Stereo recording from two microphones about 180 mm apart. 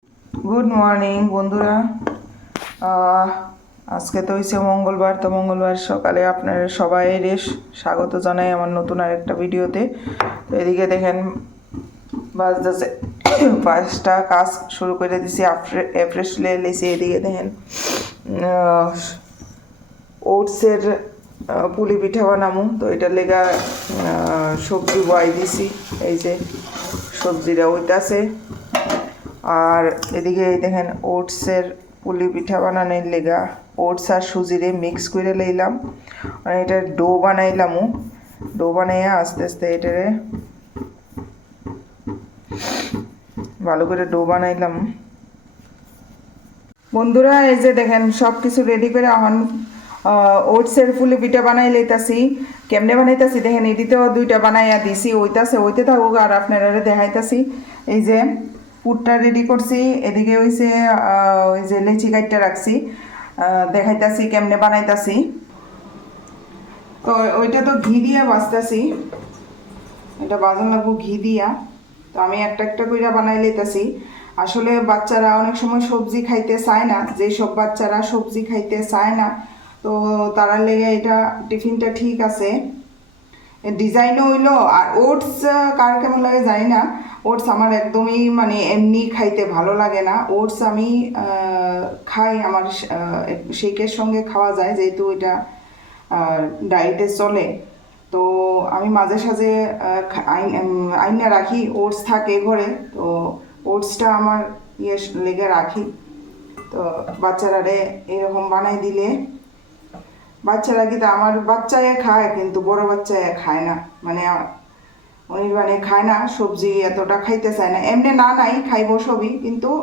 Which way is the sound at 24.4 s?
15° left (ahead or behind).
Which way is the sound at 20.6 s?
20° left (ahead or behind).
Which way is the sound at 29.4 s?
5° left (ahead or behind).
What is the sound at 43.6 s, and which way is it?
Speech, 10° left (ahead or behind).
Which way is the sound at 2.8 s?
15° left (ahead or behind).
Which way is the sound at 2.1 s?
Centre (ahead or behind).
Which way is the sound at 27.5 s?
10° left (ahead or behind).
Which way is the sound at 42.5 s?
5° left (ahead or behind).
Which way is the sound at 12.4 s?
5° left (ahead or behind).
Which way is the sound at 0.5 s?
10° left (ahead or behind).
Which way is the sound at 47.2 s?
30° left (ahead or behind).